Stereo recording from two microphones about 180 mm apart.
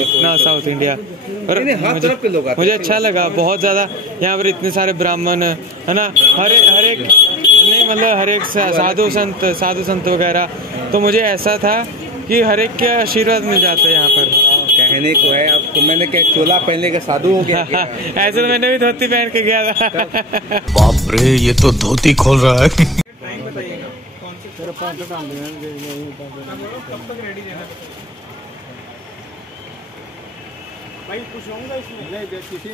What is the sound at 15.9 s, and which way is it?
Speech, 35° right (ahead or behind).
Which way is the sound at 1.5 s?
60° right (ahead or behind).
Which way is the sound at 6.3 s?
35° right (ahead or behind).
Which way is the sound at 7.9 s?
50° right (ahead or behind).